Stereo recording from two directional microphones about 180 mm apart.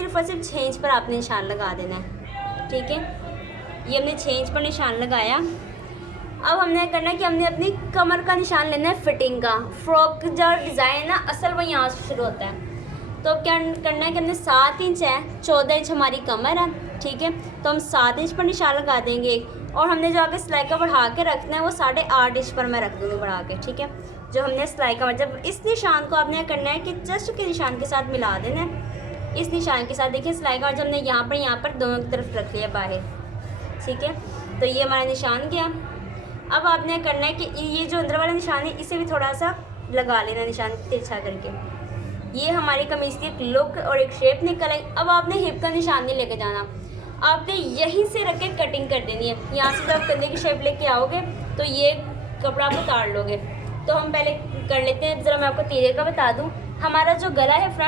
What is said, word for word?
सिर्फ और सिर्फ छः इंच पर आपने निशान लगा देना है। ठीक है, ये हमने छः इंच पर निशान लगाया। अब हमने करना है कि हमने अपनी कमर का निशान लेना है फिटिंग का। फ्रॉक जो डिज़ाइन है ना असल वो यहाँ से शुरू होता है। तो अब क्या करना है कि हमने सात इंच है, चौदह इंच हमारी कमर है। ठीक है, तो हम सात इंच पर निशान लगा देंगे और हमने जो आगे सिलाई का बढ़ा के रखना है वो साढ़े आठ इंच पर मैं रख दूँगी बढ़ा के। ठीक है, जो हमने सिलाई का जब इस निशान को आपने करना है कि जस्ट के निशान के साथ मिला देना है। इस निशान के साथ देखिए सिलाई का जो हमने यहाँ पर यहाँ पर दोनों की तरफ रख लिया बाहर। ठीक है, तो ये हमारा निशान गया। अब आपने करना है कि ये जो अंदर वाला निशान है इसे भी थोड़ा सा लगा लेना निशान तिरछा करके। ये हमारी कमीज़ की एक लुक और एक शेप निकल आई। अब आपने हिप का निशान नहीं लेके जाना, आपने यहीं से रख के कटिंग कर देनी है। यहाँ से जब कंधे की शेप लेके आओगे तो ये कपड़ा आप उतार लोगे। तो हम पहले कर लेते हैं, ज़रा मैं आपको तीरे का बता दूँ। हमारा जो गला है फ्रंट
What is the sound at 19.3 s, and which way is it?
A woman's voice, 20° right (ahead or behind).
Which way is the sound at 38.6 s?
15° right (ahead or behind).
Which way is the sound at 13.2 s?
25° right (ahead or behind).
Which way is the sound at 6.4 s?
15° right (ahead or behind).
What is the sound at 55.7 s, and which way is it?
A woman's voice, centre (ahead or behind).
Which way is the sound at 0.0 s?
15° right (ahead or behind).